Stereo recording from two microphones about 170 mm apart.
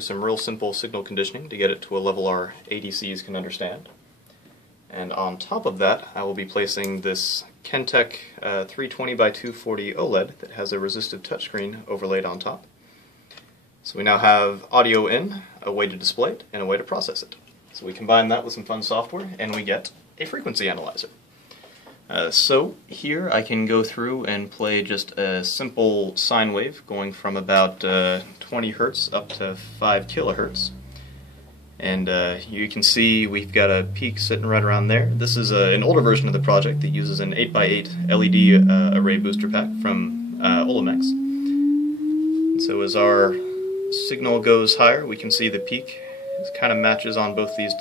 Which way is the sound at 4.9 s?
45° left (ahead or behind).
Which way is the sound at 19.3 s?
45° left (ahead or behind).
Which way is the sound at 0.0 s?
55° left (ahead or behind).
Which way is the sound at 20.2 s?
70° left (ahead or behind).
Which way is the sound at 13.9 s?
55° left (ahead or behind).